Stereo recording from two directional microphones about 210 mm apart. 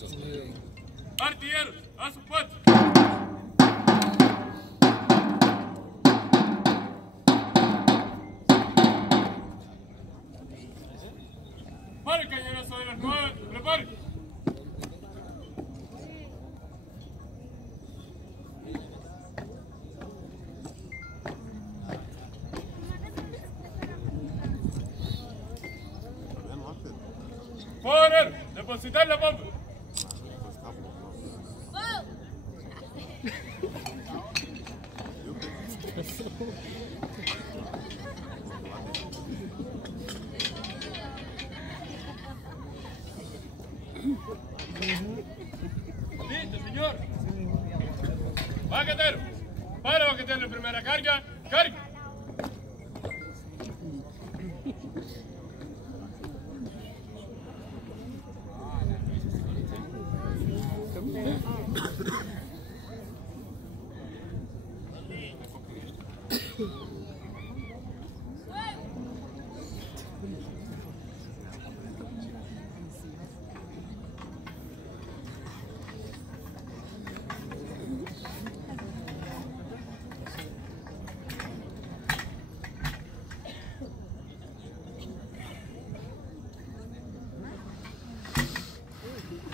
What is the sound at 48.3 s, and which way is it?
Vehicle, 5° left (ahead or behind).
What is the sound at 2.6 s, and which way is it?
Music, 15° right (ahead or behind).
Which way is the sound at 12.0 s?
10° right (ahead or behind).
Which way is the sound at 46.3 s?
15° left (ahead or behind).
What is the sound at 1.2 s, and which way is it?
A man's voice, centre (ahead or behind).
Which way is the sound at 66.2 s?
50° right (ahead or behind).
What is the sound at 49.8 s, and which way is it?
A man's voice, 5° left (ahead or behind).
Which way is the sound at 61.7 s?
20° right (ahead or behind).